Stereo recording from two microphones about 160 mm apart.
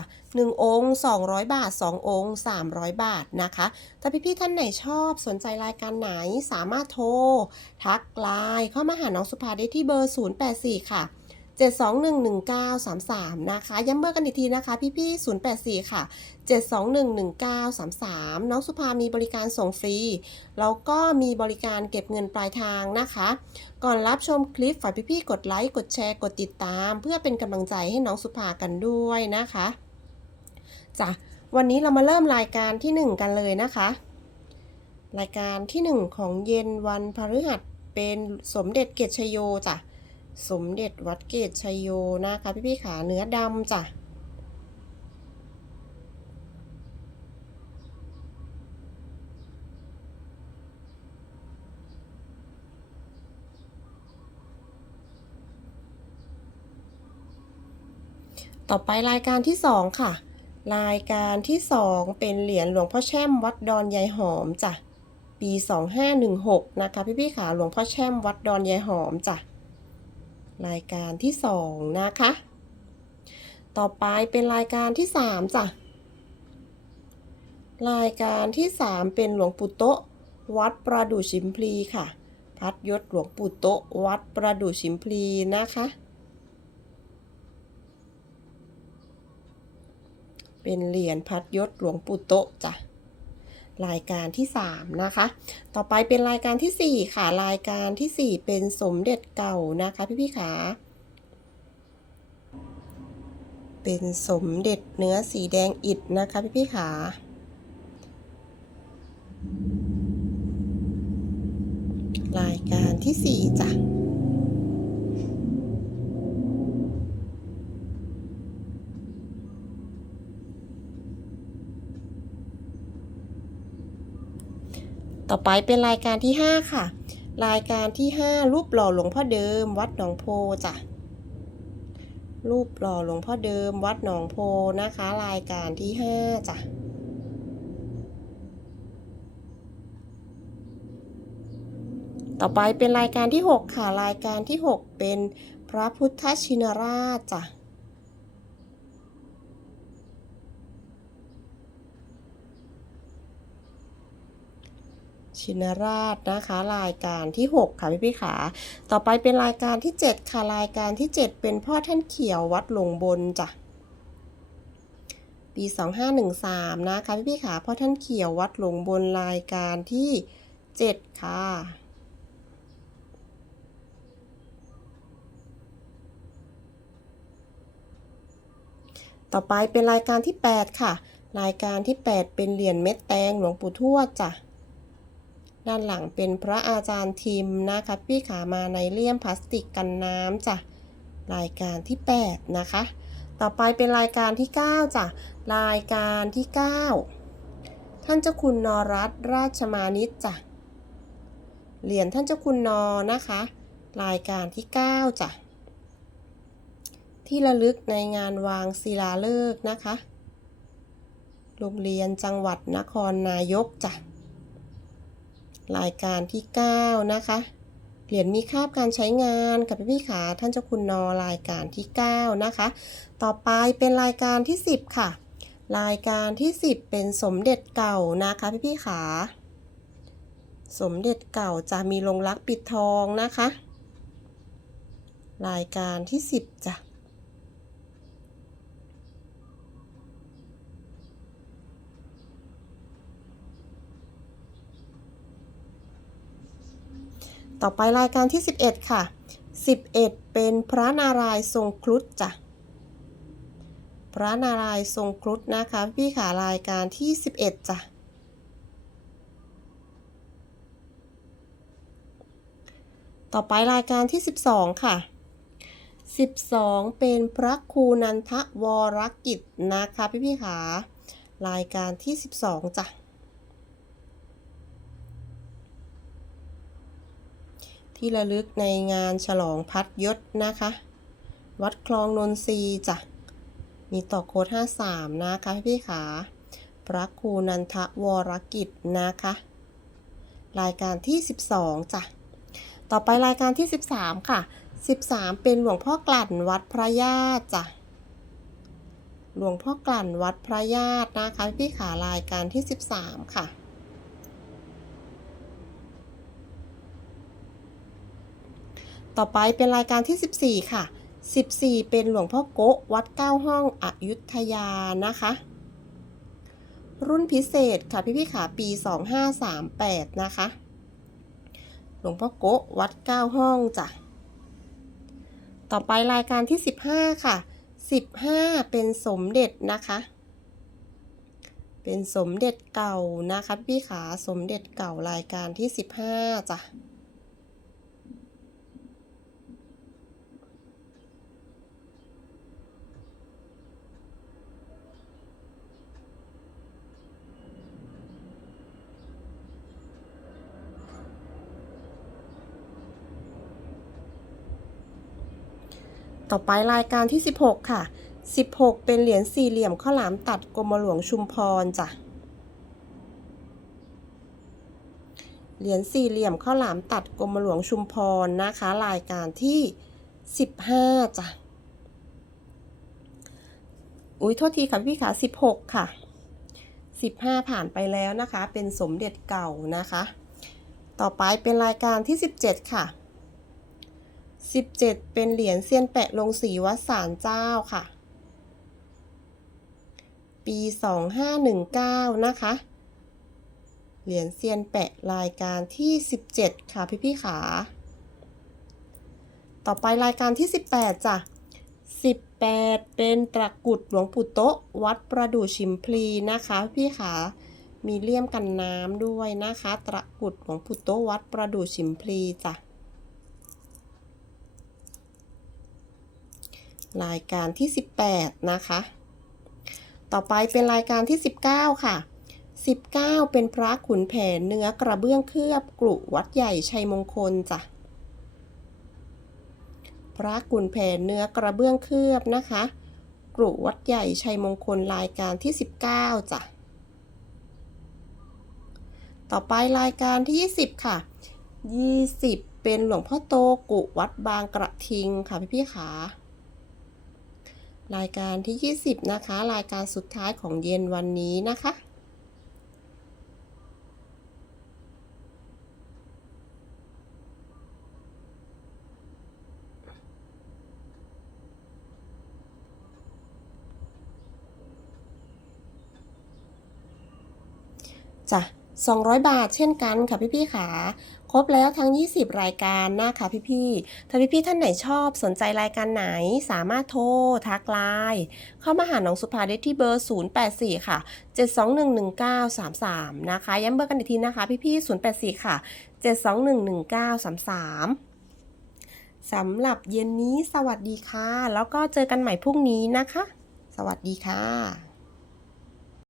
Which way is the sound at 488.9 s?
35° left (ahead or behind).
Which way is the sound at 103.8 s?
20° left (ahead or behind).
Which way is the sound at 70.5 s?
30° left (ahead or behind).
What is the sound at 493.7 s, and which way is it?
A woman's voice, 25° left (ahead or behind).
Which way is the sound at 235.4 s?
20° left (ahead or behind).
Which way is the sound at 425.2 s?
25° left (ahead or behind).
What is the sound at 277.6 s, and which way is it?
A woman's voice, 25° left (ahead or behind).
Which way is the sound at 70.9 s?
30° left (ahead or behind).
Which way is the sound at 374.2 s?
10° left (ahead or behind).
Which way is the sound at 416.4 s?
25° left (ahead or behind).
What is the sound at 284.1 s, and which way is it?
A woman's voice, 20° left (ahead or behind).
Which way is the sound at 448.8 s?
25° left (ahead or behind).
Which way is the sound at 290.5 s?
25° left (ahead or behind).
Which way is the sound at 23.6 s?
25° left (ahead or behind).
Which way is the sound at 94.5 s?
25° left (ahead or behind).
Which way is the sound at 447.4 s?
25° left (ahead or behind).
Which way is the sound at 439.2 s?
25° left (ahead or behind).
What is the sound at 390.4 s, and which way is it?
A woman's voice, 25° left (ahead or behind).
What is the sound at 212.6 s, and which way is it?
Speech, 25° left (ahead or behind).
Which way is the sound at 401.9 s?
30° left (ahead or behind).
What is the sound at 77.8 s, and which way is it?
Speech, 35° left (ahead or behind).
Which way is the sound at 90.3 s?
30° left (ahead or behind).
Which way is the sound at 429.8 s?
25° left (ahead or behind).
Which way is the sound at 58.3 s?
30° left (ahead or behind).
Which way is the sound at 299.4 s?
20° left (ahead or behind).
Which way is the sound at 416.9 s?
25° left (ahead or behind).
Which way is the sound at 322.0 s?
20° left (ahead or behind).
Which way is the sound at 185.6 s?
25° left (ahead or behind).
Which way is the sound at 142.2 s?
5° left (ahead or behind).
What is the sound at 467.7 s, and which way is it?
A woman's voice, 25° left (ahead or behind).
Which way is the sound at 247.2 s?
20° left (ahead or behind).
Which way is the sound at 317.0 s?
20° left (ahead or behind).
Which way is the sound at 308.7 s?
25° left (ahead or behind).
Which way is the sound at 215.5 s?
25° left (ahead or behind).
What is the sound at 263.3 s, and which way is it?
A woman's voice, 25° left (ahead or behind).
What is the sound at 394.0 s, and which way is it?
A woman's voice, 25° left (ahead or behind).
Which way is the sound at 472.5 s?
30° left (ahead or behind).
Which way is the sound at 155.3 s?
25° left (ahead or behind).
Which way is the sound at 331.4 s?
20° left (ahead or behind).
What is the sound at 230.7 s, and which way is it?
Speech, 15° left (ahead or behind).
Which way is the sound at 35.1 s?
35° left (ahead or behind).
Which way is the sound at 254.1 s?
20° left (ahead or behind).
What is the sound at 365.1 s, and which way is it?
A woman's voice, 25° left (ahead or behind).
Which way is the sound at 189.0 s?
25° left (ahead or behind).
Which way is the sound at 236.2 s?
20° left (ahead or behind).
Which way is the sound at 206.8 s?
25° left (ahead or behind).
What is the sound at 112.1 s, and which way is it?
A woman's voice, 25° left (ahead or behind).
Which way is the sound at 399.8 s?
25° left (ahead or behind).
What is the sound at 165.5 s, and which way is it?
Speech, 25° left (ahead or behind).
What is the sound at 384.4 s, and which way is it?
A woman's voice, 25° left (ahead or behind).